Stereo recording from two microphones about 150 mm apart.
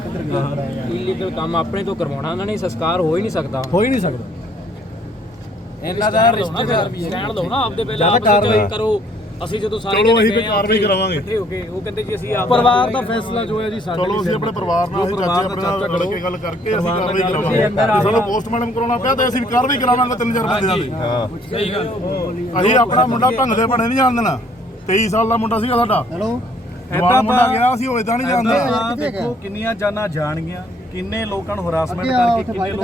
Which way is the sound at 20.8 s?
30° left (ahead or behind).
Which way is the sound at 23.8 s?
55° left (ahead or behind).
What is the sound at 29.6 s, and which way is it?
Speech, 20° left (ahead or behind).